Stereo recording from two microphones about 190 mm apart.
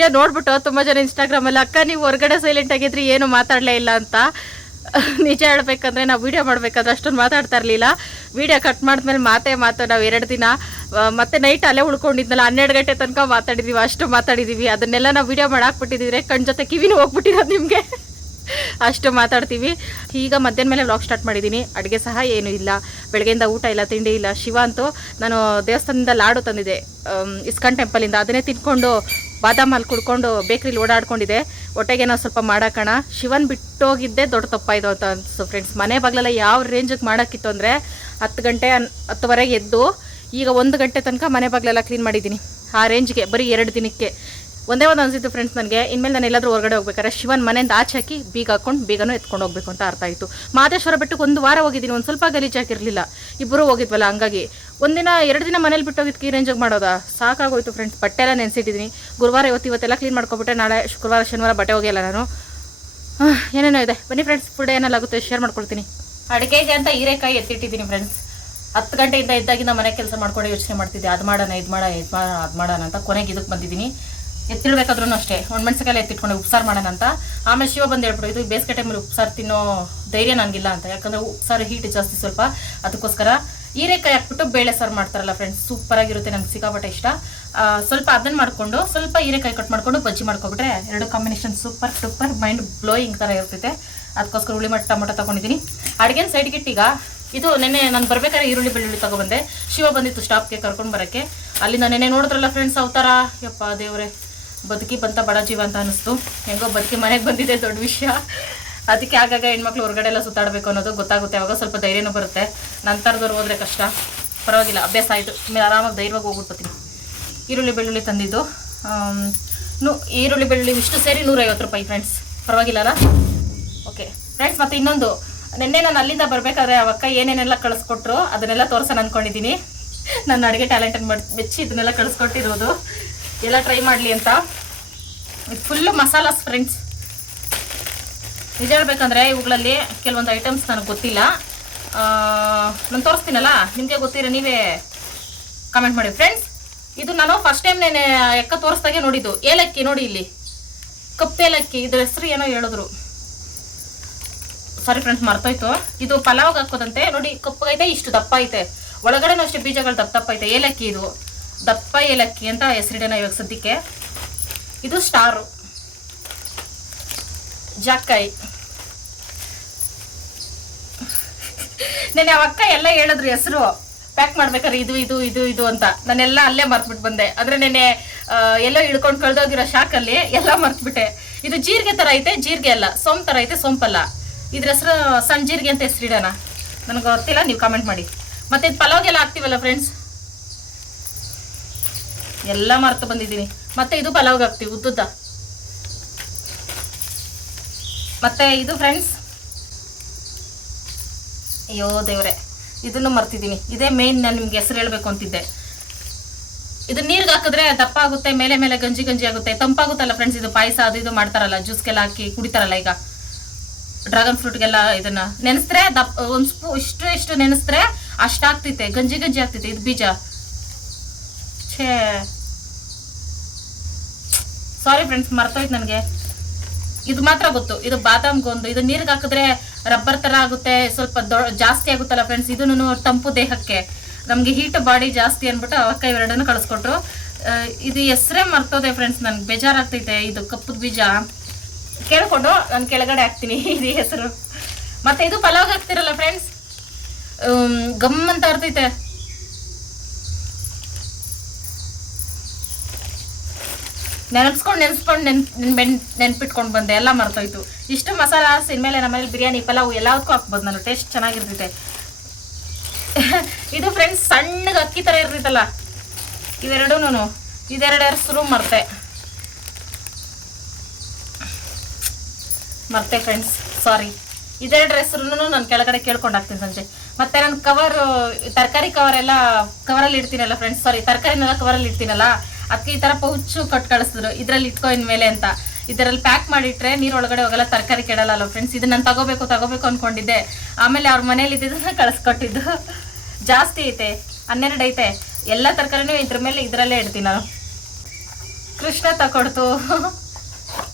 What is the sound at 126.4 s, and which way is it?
Speech, 10° left (ahead or behind).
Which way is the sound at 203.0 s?
10° left (ahead or behind).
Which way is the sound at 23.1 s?
5° left (ahead or behind).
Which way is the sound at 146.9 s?
5° left (ahead or behind).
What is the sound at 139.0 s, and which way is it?
Speech, 10° left (ahead or behind).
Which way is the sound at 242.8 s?
10° left (ahead or behind).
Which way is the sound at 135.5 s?
5° left (ahead or behind).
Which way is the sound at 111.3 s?
40° left (ahead or behind).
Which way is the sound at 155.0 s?
5° left (ahead or behind).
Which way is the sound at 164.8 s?
10° left (ahead or behind).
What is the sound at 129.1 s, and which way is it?
Speech, 5° left (ahead or behind).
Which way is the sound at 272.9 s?
10° left (ahead or behind).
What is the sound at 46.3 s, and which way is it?
Speech, centre (ahead or behind).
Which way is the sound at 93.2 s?
5° left (ahead or behind).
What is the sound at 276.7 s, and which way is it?
Speech, 50° left (ahead or behind).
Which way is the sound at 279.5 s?
Centre (ahead or behind).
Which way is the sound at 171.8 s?
Centre (ahead or behind).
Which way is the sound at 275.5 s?
10° left (ahead or behind).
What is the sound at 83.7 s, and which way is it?
Speech, 5° left (ahead or behind).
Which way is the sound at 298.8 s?
10° left (ahead or behind).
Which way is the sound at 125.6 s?
40° left (ahead or behind).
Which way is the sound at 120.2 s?
5° left (ahead or behind).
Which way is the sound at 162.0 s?
5° left (ahead or behind).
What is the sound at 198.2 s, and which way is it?
Speech, 5° left (ahead or behind).